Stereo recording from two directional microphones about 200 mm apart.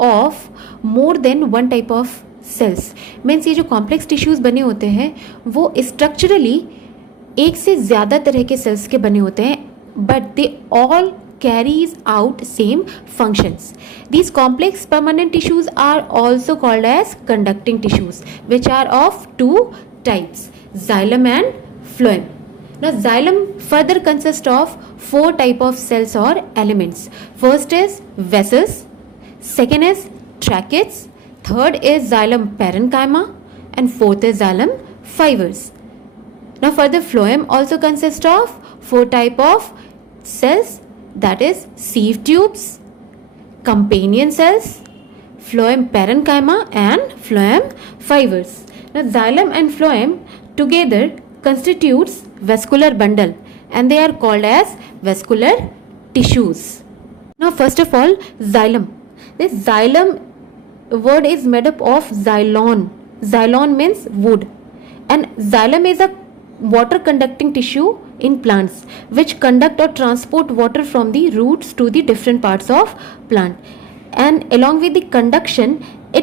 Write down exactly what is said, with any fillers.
Of more than one type of sales. Means ये जो complex tissues बने होते हैं वो स्ट्रक्चरली एक से ज़्यादा तरह के सेल्स के बने होते हैं, but they all carries out same functions. These complex permanent tissues are also called as conducting tissues, which are of two types, xylem and phloem. Now xylem further consists of four type of cells or elements. First is vessels, second is tracheids, third is xylem parenchyma, and fourth is xylem fibers. Now further phloem also consists of four type of cells, that is sieve tubes, companion cells, phloem parenchyma and phloem fibers. Now xylem and phloem together constitutes vascular bundle and they are called as vascular tissues. Now first of all, xylem. This xylem word is made up of xylon. Xylon means wood, and xylem is a water conducting tissue in plants which conduct or transport water from the roots to the different parts of plant, and along with the conduction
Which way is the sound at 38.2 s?
45° right (ahead or behind).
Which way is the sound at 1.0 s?
45° right (ahead or behind).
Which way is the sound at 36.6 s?
45° right (ahead or behind).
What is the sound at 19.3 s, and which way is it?
A woman's voice, 45° right (ahead or behind).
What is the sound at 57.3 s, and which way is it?
A woman's voice, 45° right (ahead or behind).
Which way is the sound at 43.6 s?
50° right (ahead or behind).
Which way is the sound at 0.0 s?
45° right (ahead or behind).